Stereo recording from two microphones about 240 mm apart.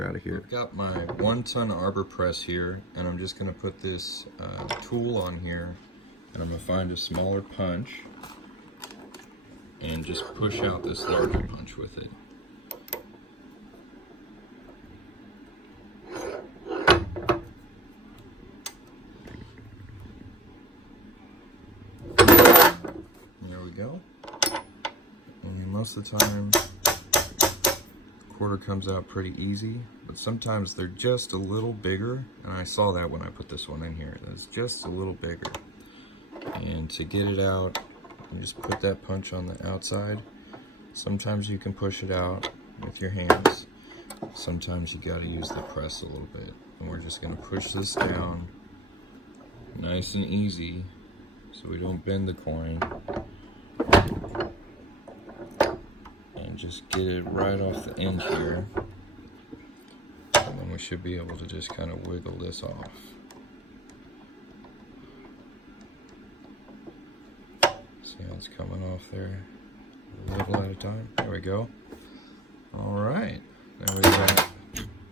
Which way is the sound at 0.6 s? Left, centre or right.
Centre.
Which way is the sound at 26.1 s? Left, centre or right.
Left.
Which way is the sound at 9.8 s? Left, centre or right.
Left.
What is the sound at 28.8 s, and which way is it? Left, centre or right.
Speech, centre.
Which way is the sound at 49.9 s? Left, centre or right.
Left.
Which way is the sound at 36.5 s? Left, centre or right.
Centre.